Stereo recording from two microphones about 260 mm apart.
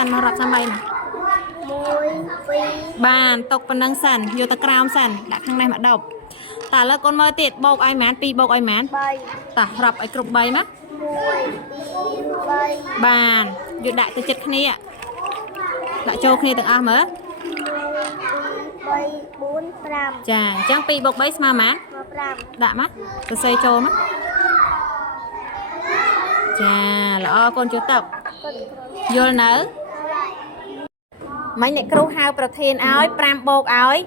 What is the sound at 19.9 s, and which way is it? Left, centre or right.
A woman's voice, centre.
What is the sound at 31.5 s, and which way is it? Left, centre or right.
A woman's voice, centre.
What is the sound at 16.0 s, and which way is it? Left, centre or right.
A woman's voice, left.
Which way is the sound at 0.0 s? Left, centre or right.
Left.